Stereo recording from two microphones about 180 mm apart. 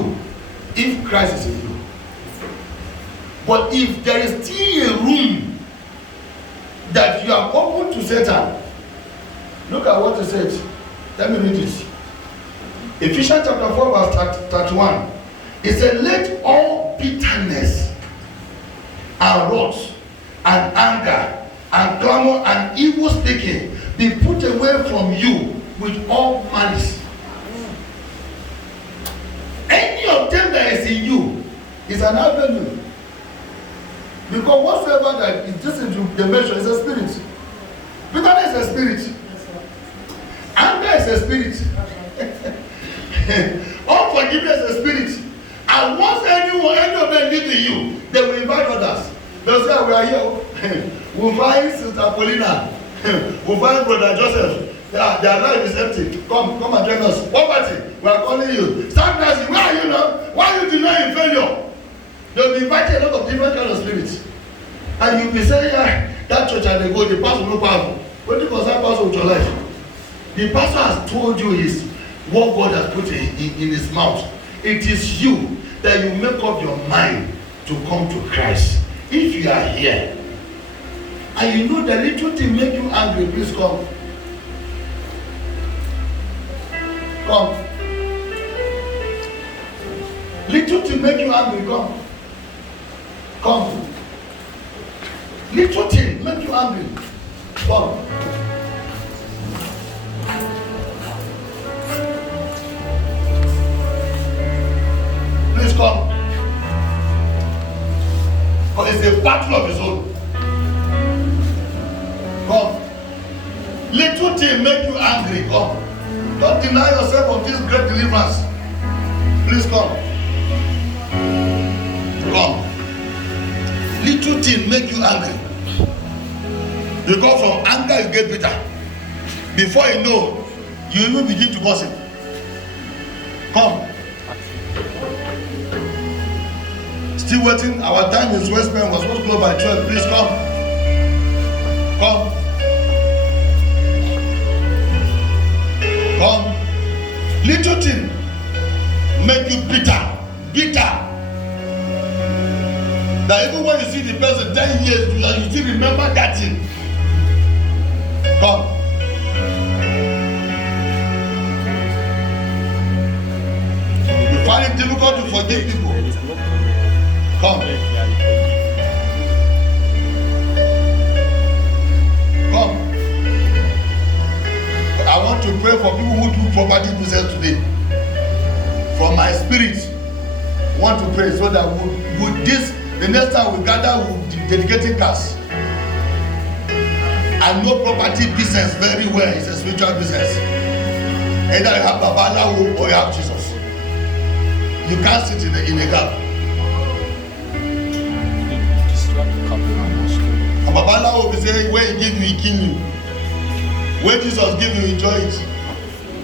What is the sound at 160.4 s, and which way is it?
Music, 45° right (ahead or behind).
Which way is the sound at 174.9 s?
50° right (ahead or behind).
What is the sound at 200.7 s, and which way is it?
Speech, 50° right (ahead or behind).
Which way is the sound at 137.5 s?
50° right (ahead or behind).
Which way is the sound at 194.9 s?
50° right (ahead or behind).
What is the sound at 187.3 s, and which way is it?
Speech, 55° right (ahead or behind).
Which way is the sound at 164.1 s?
45° right (ahead or behind).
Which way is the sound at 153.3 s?
45° right (ahead or behind).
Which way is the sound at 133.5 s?
50° right (ahead or behind).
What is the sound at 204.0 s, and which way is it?
A man's voice, 40° right (ahead or behind).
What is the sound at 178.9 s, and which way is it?
Speech, 55° right (ahead or behind).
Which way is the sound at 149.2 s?
45° right (ahead or behind).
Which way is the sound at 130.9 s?
50° right (ahead or behind).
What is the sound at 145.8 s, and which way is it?
Music, 50° right (ahead or behind).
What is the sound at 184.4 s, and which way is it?
Speech, 55° right (ahead or behind).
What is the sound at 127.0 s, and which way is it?
A man's voice, 65° right (ahead or behind).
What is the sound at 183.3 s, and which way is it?
Music, 55° right (ahead or behind).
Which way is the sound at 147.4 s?
45° right (ahead or behind).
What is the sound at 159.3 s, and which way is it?
Music, 45° right (ahead or behind).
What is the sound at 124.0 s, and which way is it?
A man's voice, 75° right (ahead or behind).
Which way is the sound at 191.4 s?
50° right (ahead or behind).